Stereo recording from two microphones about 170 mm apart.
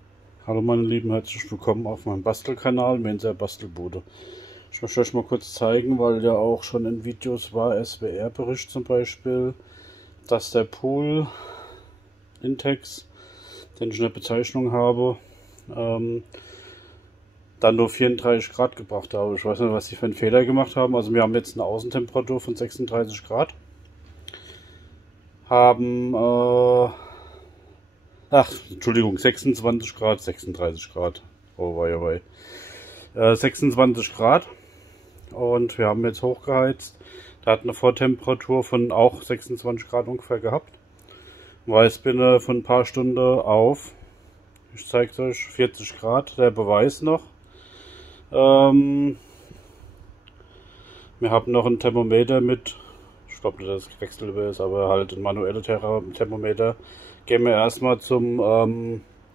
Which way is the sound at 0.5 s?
20° left (ahead or behind).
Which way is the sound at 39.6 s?
15° left (ahead or behind).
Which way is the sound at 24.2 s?
20° left (ahead or behind).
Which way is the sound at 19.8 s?
20° left (ahead or behind).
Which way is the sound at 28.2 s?
20° left (ahead or behind).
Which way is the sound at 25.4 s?
20° left (ahead or behind).